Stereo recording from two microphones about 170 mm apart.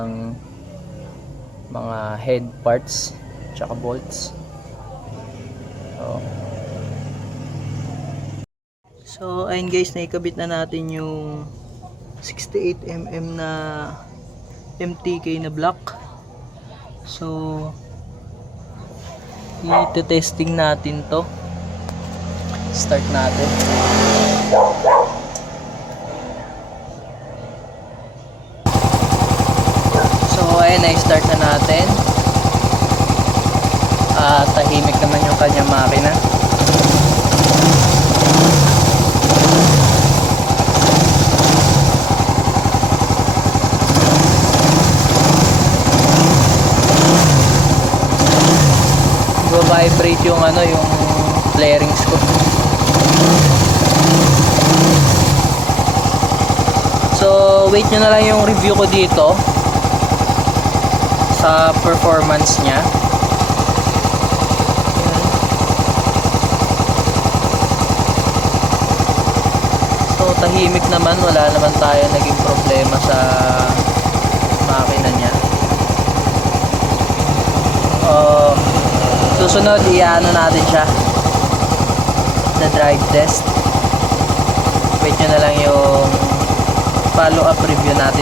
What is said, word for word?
ng mga head parts tsaka bolts. So, so ayun guys, naikabit na natin yung sixty-eight millimeter na M T K na block. So i-testing natin to. Start natin. So ayun, na-start na natin. Uh, tahimik naman yung kanyang makina. Vibrate yung ano, yung flarings ko. So wait nyo na lang yung review ko dito sa performance nya. So tahimik naman, wala naman tayo naging problema sa makina nya. uh, Susunod, i-ano natin siya sa drive test. Wait nyo na lang yung follow up review natin.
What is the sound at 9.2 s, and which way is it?
Speech, centre (ahead or behind).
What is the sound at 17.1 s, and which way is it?
Speech, centre (ahead or behind).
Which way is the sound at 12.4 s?
Centre (ahead or behind).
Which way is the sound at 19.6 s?
30° left (ahead or behind).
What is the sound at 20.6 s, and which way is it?
Speech, 10° left (ahead or behind).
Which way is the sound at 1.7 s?
Centre (ahead or behind).